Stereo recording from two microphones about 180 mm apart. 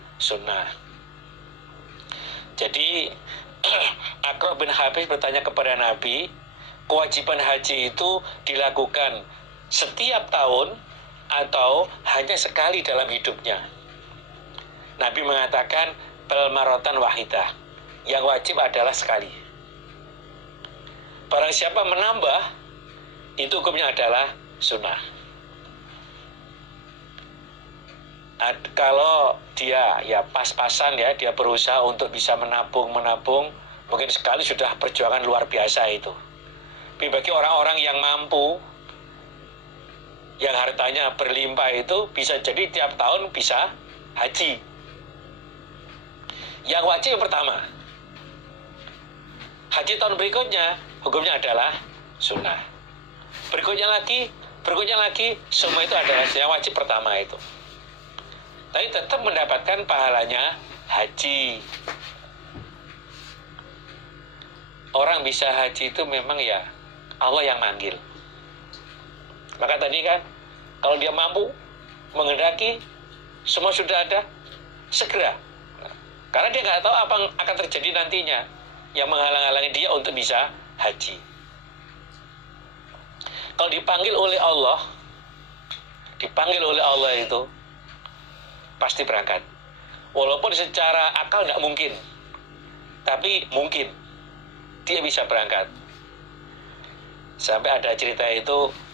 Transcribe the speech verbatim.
sunnah. Jadi Aqra' bin Habis bertanya kepada Nabi, kewajiban haji itu dilakukan setiap tahun atau hanya sekali dalam hidupnya? Nabi mengatakan bal maratan wahidah, yang wajib adalah sekali. Barang siapa menambah, itu hukumnya adalah sunnah. Ad, kalau dia ya pas-pasan ya, dia berusaha untuk bisa menabung-menabung, mungkin sekali sudah perjuangan luar biasa itu. Tapi bagi orang-orang yang mampu, yang hartanya berlimpah itu, bisa jadi tiap tahun bisa haji. Yang wajib yang pertama, haji tahun berikutnya, hukumnya adalah sunnah. Berikutnya lagi, berikutnya lagi, semua itu adalah yang wajib pertama itu. Tapi tetap mendapatkan pahalanya haji. Orang bisa haji itu memang ya Allah yang manggil. Maka tadi kan, kalau dia mampu menghendaki, semua sudah ada, segera. Karena dia nggak tahu apa yang akan terjadi nantinya yang menghalang-halangi dia untuk bisa haji. Kalau dipanggil oleh Allah, dipanggil oleh Allah itu pasti berangkat. Walaupun secara akal tidak mungkin, tapi mungkin dia bisa berangkat. Sampai ada cerita itu,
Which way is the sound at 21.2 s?
35° right (ahead or behind).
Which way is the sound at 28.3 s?
40° right (ahead or behind).